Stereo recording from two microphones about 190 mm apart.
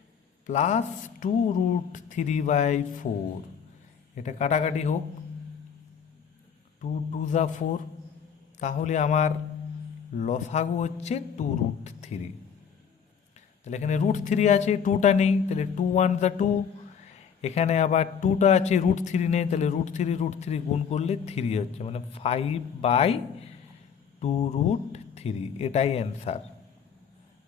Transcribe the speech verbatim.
Plus two root three by four, এটা কাটাকাটি হোক, টু টু যা ফোর, তাহলে আমার লসাগু হচ্ছে টু রুট থ্রি। তাহলে এখানে রুট থ্রি আছে, টুটা নেই, তাহলে টু ওয়ান যা টু, এখানে আবার টুটা আছে, রুট থ্রি নেই, তাহলে রুট থ্রি রুট থ্রি গুণ করলে থ্রি হচ্ছে, মানে five by two root three, এটাই অ্যান্সার।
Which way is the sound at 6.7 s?
40° left (ahead or behind).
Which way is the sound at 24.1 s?
35° left (ahead or behind).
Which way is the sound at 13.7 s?
40° left (ahead or behind).